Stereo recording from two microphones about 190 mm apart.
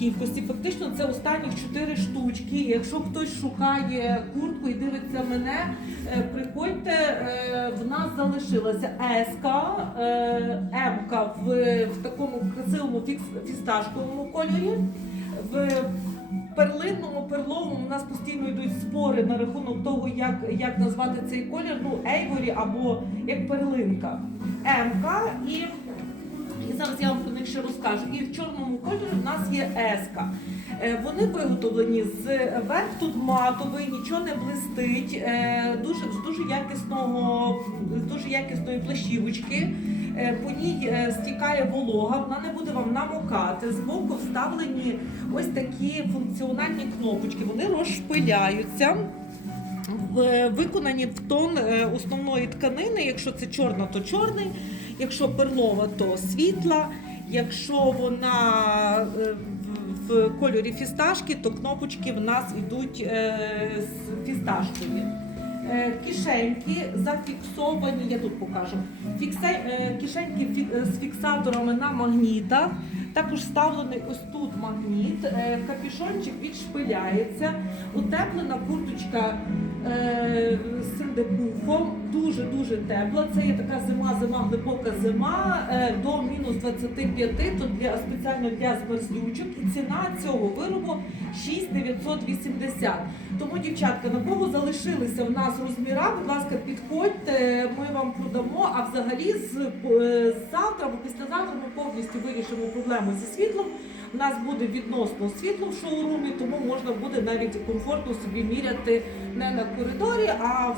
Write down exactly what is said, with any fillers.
кількості. Фактично це останні чотири штучки. Якщо хтось шукає куртку і дивиться мене, приходьте, в нас залишилася С-ка, М-ка в, в такому красивому фісташковому кольорі. В перлинному, перловому у нас постійно йдуть спори на рахунок того, як, як назвати цей колір, ну, ейворі або як перлинка. М-ка і, і зараз я вам про них ще розкажу. І в чорному кольорі в нас є С-ка. Вони виготовлені з верх тут матовий, нічого не блистить, дуже, з дуже якісного, з дуже якісної плащівочки. По ній стікає волога, вона не буде вам намокати. Збоку вставлені ось такі функціональні кнопочки, вони розшпиляються, виконані в тон основної тканини. Якщо це чорна, то чорний, якщо перлова, то світла, якщо вона в кольорі фісташки, то з нас йдуть з фісташкою. Кишеньки зафіксовані, я тут покажу, Фіксе, кишеньки з фіксаторами на магнітах, також вставлений ось тут магніт, капюшончик відшпиляється, утеплена курточка з синдепуфом, дуже-дуже тепла, це є така зима-зима, глибока зима, до мінус двадцяти п'яти, то для, спеціально для змерзлючок, і ціна цього виробу шість тисяч дев'ятсот вісімдесят. Тому, дівчатка, на кого залишилися в нас розміра, будь ласка, підходьте, ми вам продамо, а взагалі з, з завтра або післязавтра ми повністю вирішимо проблему зі світлом. У нас буде відносно світло в шоурумі, тому можна буде навіть комфортно собі міряти не на коридорі, а в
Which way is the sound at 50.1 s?
40° left (ahead or behind).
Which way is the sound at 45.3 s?
20° left (ahead or behind).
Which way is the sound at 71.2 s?
25° left (ahead or behind).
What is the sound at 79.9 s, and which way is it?
A woman's voice, 20° left (ahead or behind).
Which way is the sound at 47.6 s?
40° left (ahead or behind).